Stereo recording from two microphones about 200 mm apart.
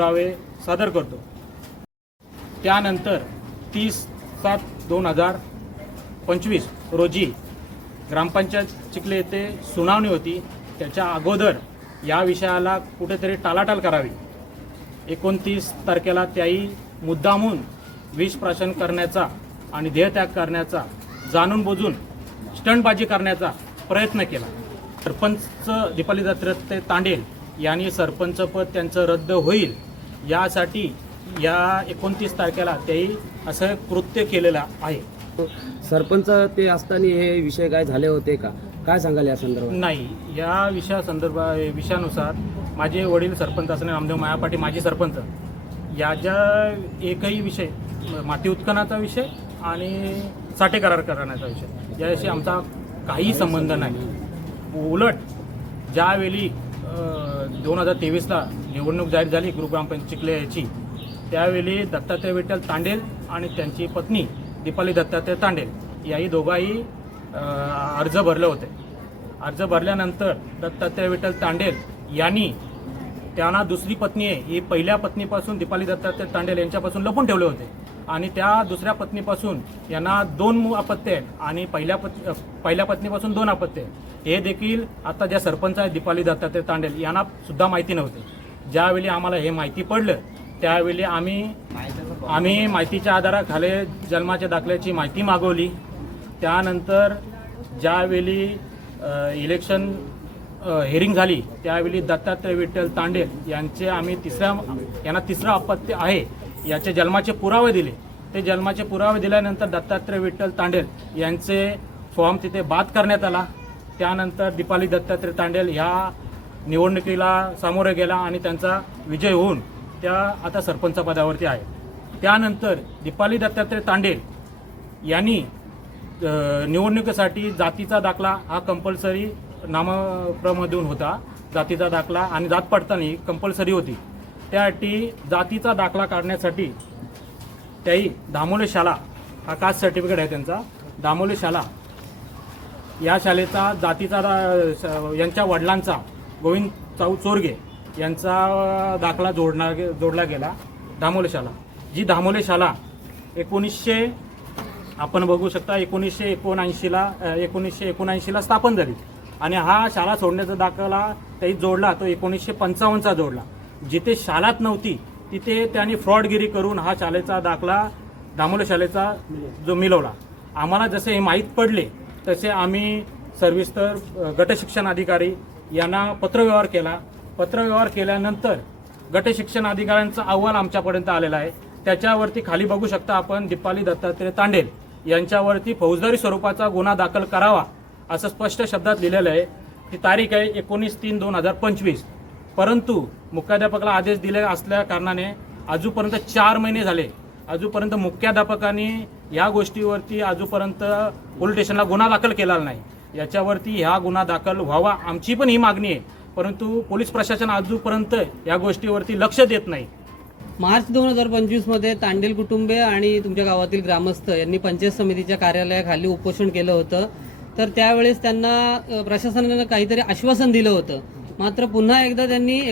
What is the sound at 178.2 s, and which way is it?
A man's voice, 10° right (ahead or behind).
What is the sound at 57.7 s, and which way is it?
A man's voice, 5° right (ahead or behind).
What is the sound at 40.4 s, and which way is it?
Speech, 5° right (ahead or behind).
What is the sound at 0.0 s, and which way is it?
Speech, centre (ahead or behind).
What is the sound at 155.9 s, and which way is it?
A man's voice, 10° right (ahead or behind).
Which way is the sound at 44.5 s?
10° right (ahead or behind).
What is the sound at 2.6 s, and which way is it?
Speech, 5° right (ahead or behind).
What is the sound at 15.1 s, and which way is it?
Speech, 5° right (ahead or behind).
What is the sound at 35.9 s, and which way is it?
Speech, 60° right (ahead or behind).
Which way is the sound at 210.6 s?
45° left (ahead or behind).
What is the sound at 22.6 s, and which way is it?
A man's voice, 5° right (ahead or behind).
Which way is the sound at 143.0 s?
10° right (ahead or behind).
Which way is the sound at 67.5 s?
5° right (ahead or behind).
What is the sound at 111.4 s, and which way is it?
Speech, 5° right (ahead or behind).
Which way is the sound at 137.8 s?
10° right (ahead or behind).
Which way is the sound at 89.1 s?
5° right (ahead or behind).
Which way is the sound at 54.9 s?
10° right (ahead or behind).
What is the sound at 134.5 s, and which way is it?
Speech, 5° right (ahead or behind).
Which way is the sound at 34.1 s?
Centre (ahead or behind).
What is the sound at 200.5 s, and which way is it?
A man's voice, centre (ahead or behind).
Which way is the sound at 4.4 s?
5° right (ahead or behind).